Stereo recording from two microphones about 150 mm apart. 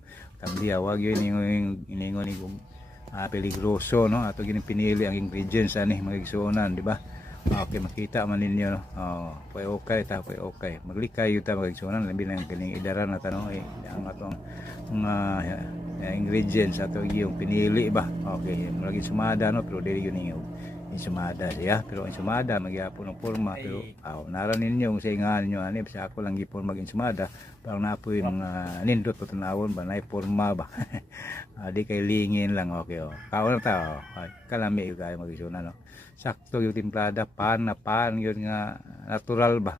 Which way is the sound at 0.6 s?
15° left (ahead or behind).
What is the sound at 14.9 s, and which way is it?
Speech, 15° left (ahead or behind).